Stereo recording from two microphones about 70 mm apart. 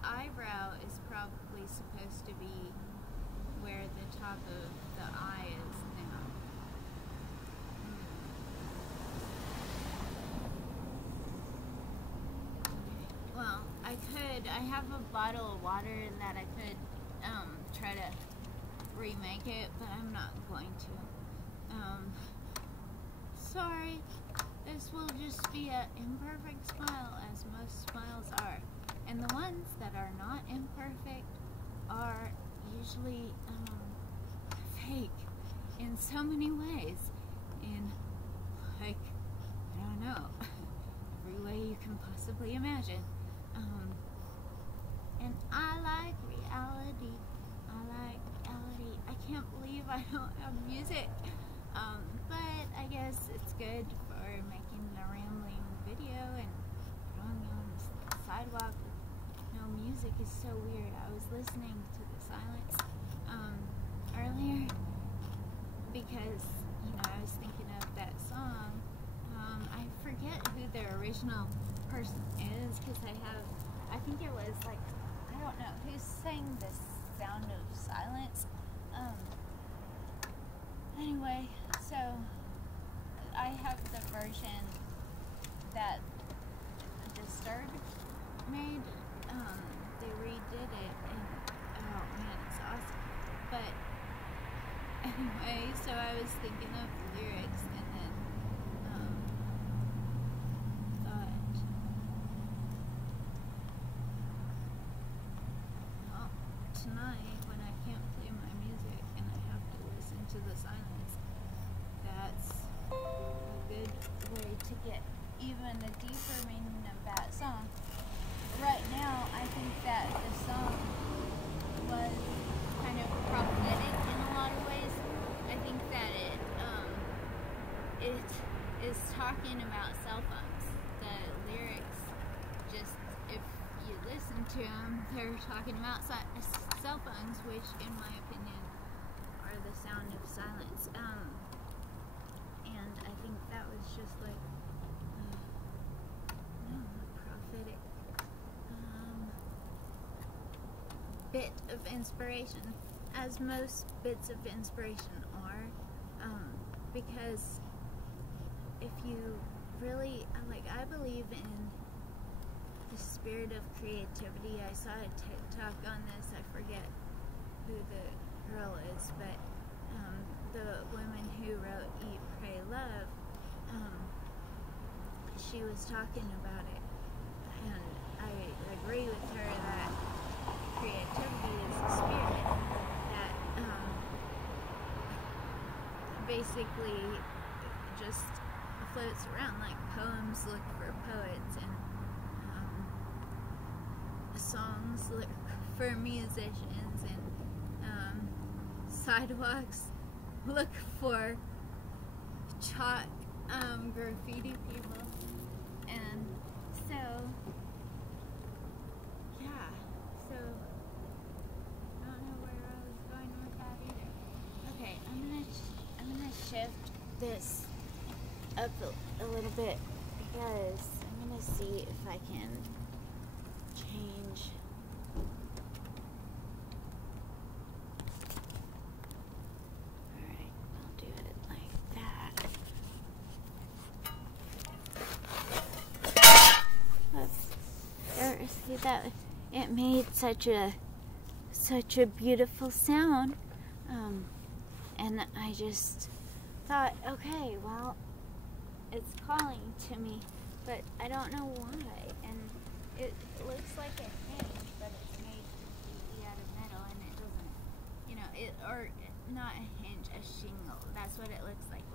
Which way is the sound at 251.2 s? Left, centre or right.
Right.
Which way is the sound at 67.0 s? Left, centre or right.
Centre.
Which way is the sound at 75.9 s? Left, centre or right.
Centre.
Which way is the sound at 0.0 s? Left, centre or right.
Centre.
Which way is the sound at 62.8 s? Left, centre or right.
Centre.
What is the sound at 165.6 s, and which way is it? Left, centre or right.
Speech, centre.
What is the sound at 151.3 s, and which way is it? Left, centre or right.
Speech, centre.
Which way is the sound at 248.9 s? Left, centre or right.
Centre.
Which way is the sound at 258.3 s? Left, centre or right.
Centre.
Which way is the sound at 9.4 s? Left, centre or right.
Centre.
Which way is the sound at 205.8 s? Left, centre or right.
Centre.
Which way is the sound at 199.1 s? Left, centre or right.
Centre.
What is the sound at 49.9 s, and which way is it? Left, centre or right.
Speech, centre.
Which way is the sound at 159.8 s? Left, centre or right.
Centre.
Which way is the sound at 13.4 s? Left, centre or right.
Centre.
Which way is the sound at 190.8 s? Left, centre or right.
Centre.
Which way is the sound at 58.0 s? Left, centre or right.
Centre.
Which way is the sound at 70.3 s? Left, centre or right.
Centre.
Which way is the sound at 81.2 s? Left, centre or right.
Centre.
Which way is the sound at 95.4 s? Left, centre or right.
Centre.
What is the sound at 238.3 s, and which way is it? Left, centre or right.
A woman's voice, centre.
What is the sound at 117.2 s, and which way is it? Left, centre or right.
Speech, centre.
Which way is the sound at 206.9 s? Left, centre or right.
Centre.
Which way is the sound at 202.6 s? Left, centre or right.
Centre.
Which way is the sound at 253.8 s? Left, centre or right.
Centre.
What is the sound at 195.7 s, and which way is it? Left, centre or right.
Speech, left.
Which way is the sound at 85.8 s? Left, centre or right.
Centre.